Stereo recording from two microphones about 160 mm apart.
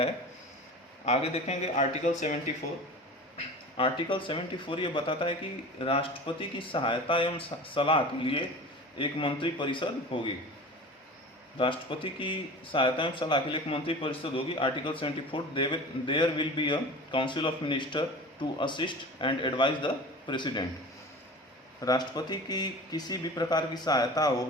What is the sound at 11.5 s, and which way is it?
Speech, 30° left (ahead or behind).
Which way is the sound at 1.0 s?
40° left (ahead or behind).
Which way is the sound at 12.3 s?
30° left (ahead or behind).